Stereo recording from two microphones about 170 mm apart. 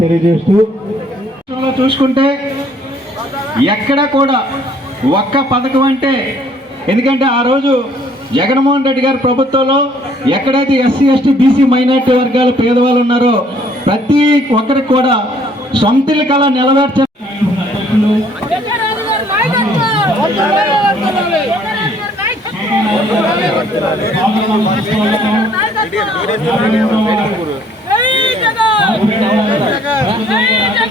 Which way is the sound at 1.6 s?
30° right (ahead or behind).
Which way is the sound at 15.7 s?
30° right (ahead or behind).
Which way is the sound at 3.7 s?
30° right (ahead or behind).